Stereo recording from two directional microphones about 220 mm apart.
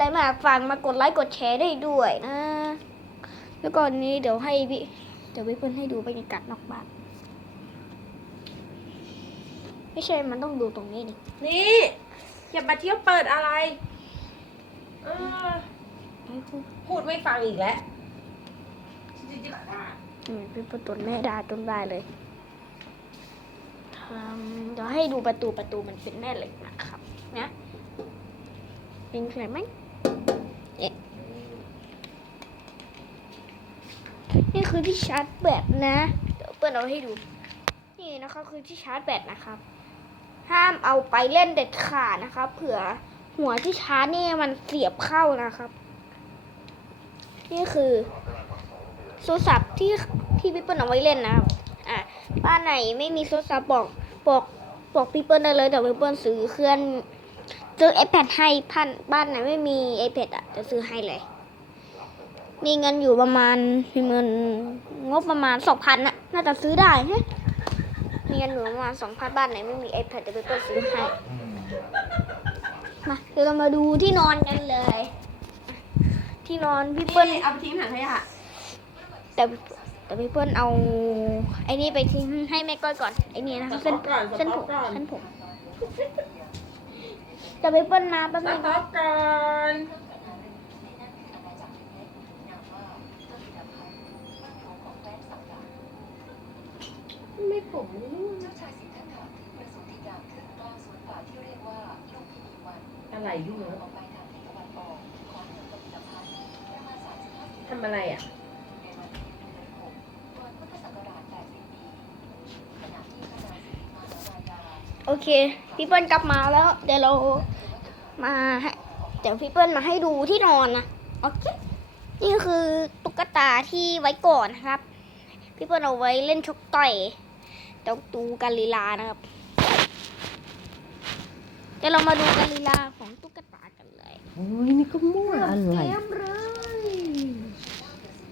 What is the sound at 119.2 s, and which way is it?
Speech, 30° left (ahead or behind).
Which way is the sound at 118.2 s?
5° right (ahead or behind).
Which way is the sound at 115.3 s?
5° left (ahead or behind).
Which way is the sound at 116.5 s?
30° right (ahead or behind).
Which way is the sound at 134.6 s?
35° left (ahead or behind).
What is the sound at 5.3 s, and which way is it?
A woman's voice, 20° left (ahead or behind).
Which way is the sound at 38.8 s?
10° right (ahead or behind).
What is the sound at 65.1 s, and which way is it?
A woman's voice, centre (ahead or behind).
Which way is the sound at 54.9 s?
15° right (ahead or behind).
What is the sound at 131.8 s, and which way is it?
A child's voice, centre (ahead or behind).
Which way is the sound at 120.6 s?
25° left (ahead or behind).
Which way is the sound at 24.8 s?
Centre (ahead or behind).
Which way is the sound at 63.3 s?
15° left (ahead or behind).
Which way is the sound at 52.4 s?
10° right (ahead or behind).